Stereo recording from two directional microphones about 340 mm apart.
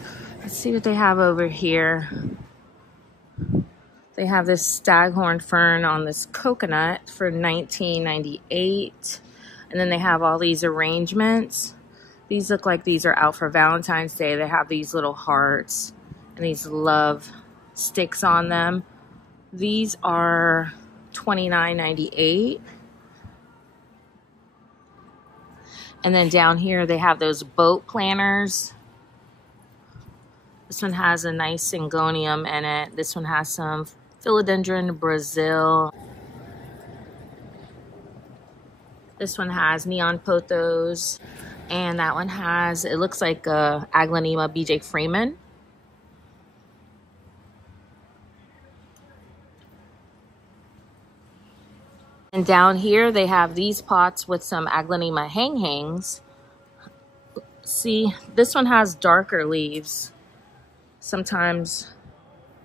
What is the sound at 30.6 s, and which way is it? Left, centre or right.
A woman's voice, centre.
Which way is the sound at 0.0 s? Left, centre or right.
Centre.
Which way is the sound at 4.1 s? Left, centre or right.
Centre.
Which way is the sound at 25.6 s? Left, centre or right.
Centre.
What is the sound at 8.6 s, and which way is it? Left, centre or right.
Speech, centre.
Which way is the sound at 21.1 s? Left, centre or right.
Centre.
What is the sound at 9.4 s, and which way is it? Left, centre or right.
A woman's voice, centre.